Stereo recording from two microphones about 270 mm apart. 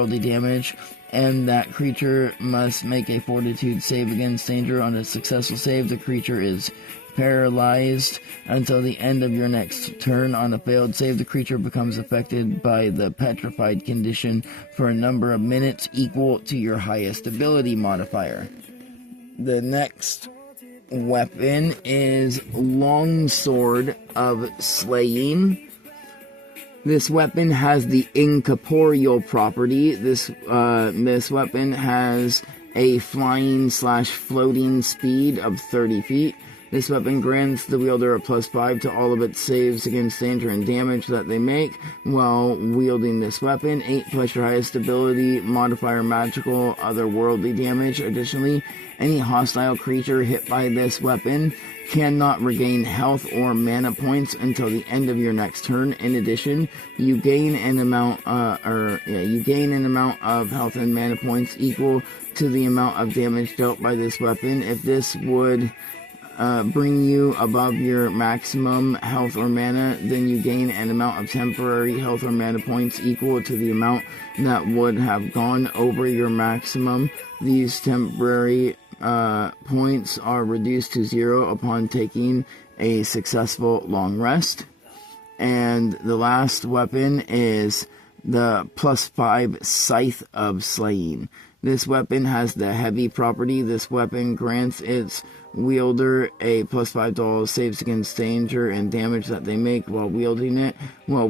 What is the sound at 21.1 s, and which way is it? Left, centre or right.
Speech, left.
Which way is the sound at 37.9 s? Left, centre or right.
Centre.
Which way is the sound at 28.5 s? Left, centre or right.
Centre.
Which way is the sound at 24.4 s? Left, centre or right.
Centre.